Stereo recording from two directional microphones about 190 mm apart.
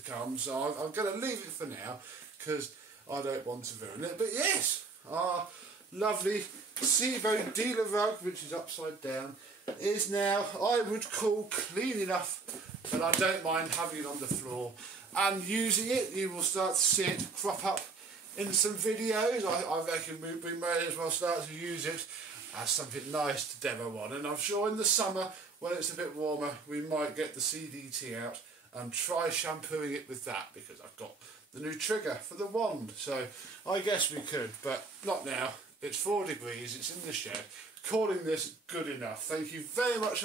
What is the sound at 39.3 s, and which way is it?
Speech, 10° left (ahead or behind).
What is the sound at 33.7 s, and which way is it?
Speech, 25° left (ahead or behind).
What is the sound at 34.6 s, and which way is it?
Speech, centre (ahead or behind).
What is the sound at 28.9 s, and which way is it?
Speech, 5° right (ahead or behind).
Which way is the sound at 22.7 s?
5° right (ahead or behind).